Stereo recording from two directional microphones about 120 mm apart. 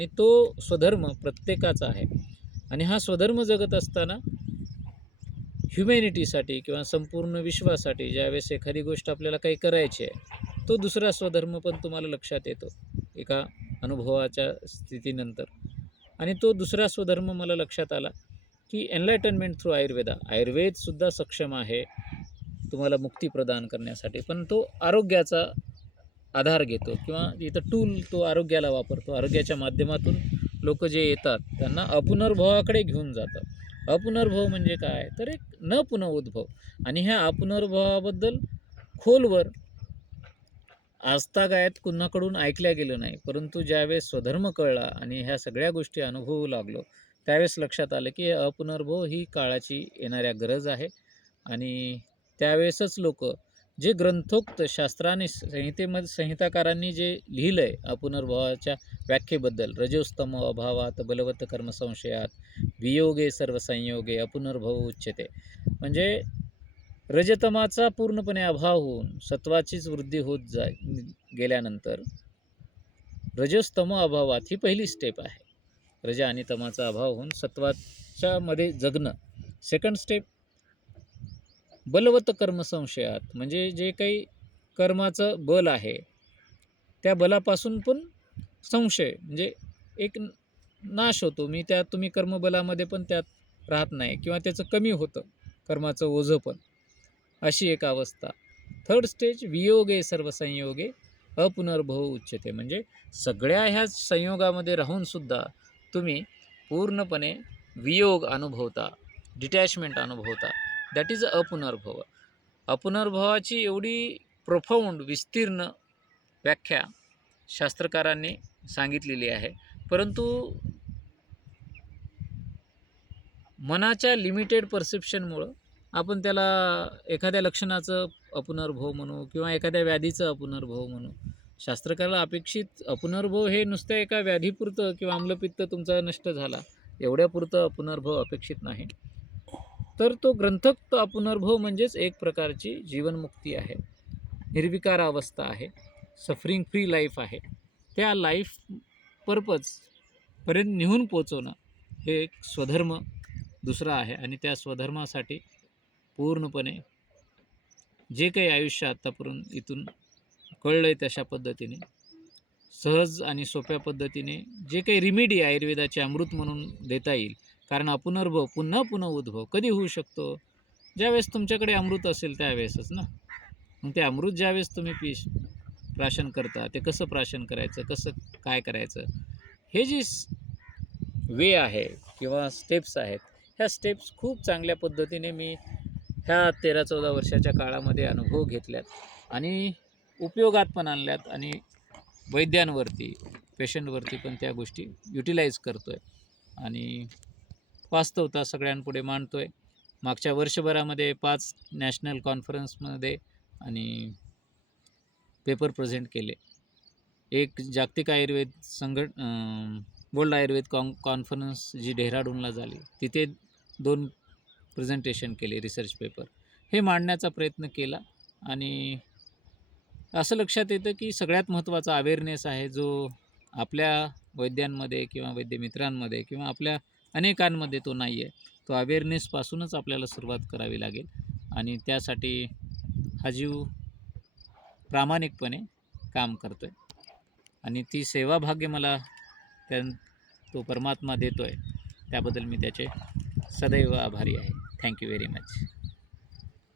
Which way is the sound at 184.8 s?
85° left.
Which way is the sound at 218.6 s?
60° left (ahead or behind).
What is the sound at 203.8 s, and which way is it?
Speech, 60° left (ahead or behind).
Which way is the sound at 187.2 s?
20° left (ahead or behind).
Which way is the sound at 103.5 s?
55° left (ahead or behind).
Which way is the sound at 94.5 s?
25° left (ahead or behind).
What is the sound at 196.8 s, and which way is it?
Speech, 60° left (ahead or behind).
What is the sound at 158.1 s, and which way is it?
Speech, 45° left (ahead or behind).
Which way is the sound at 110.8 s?
25° left (ahead or behind).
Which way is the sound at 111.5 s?
30° left (ahead or behind).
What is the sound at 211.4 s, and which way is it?
Speech, 10° left (ahead or behind).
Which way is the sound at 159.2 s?
75° left (ahead or behind).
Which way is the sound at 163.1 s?
55° left (ahead or behind).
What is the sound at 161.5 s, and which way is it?
Speech, 65° left (ahead or behind).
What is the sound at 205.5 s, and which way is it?
Speech, 10° left (ahead or behind).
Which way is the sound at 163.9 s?
75° left (ahead or behind).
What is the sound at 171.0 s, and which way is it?
Speech, 85° left.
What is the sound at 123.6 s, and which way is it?
Speech, 35° left (ahead or behind).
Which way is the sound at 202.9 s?
10° left (ahead or behind).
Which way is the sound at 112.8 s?
30° left (ahead or behind).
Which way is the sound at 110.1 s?
Centre (ahead or behind).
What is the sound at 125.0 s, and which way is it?
Speech, 50° left (ahead or behind).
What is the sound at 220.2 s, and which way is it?
Speech, 10° left (ahead or behind).